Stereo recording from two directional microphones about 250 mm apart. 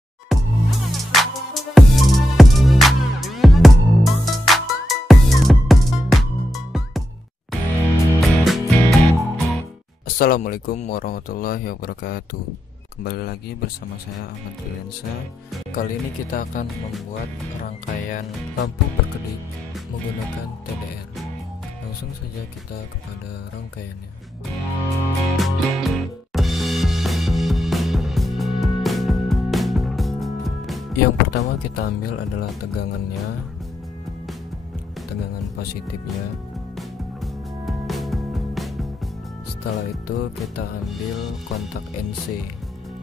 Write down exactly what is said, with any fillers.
Assalamualaikum warahmatullahi wabarakatuh. Kembali lagi bersama saya Ahmad Bilensa. Kali ini kita akan membuat rangkaian lampu berkedip menggunakan T D R. Langsung saja kita kepada rangkaiannya. Yang pertama kita ambil adalah tegangannya, tegangan positifnya. Setelah itu kita ambil kontak N C.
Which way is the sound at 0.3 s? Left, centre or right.
Centre.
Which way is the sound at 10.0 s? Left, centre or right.
Left.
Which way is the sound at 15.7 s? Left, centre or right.
Left.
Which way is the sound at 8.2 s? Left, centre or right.
Centre.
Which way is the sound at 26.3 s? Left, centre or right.
Centre.